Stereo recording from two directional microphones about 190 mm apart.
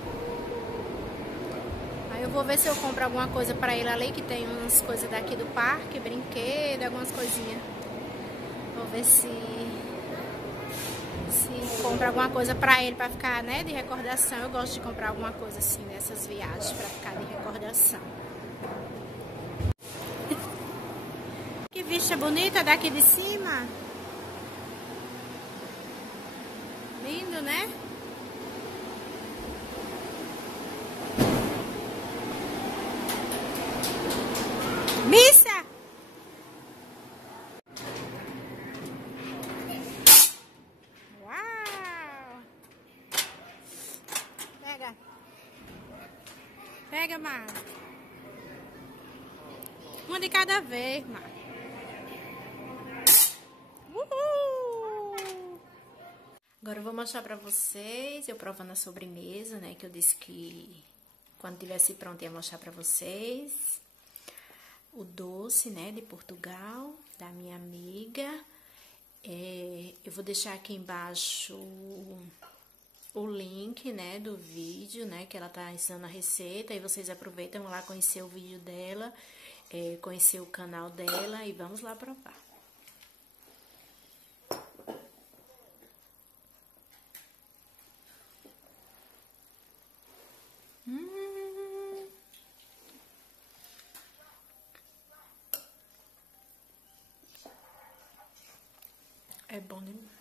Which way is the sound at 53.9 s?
5° right (ahead or behind).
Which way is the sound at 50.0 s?
Centre (ahead or behind).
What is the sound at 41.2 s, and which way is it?
Cat, 5° right (ahead or behind).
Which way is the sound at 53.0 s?
15° right (ahead or behind).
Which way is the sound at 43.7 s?
Centre (ahead or behind).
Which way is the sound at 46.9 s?
10° right (ahead or behind).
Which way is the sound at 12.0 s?
Centre (ahead or behind).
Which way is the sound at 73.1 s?
Centre (ahead or behind).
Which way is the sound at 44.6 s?
15° left (ahead or behind).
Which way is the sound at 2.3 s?
Centre (ahead or behind).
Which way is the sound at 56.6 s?
5° left (ahead or behind).